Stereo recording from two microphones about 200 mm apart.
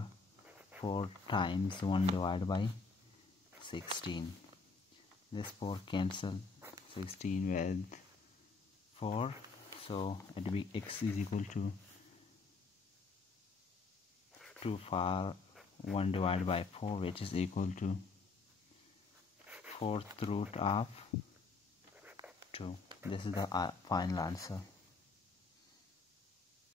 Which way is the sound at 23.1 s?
20° left (ahead or behind).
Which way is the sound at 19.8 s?
30° left (ahead or behind).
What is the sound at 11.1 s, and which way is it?
Speech, 35° left (ahead or behind).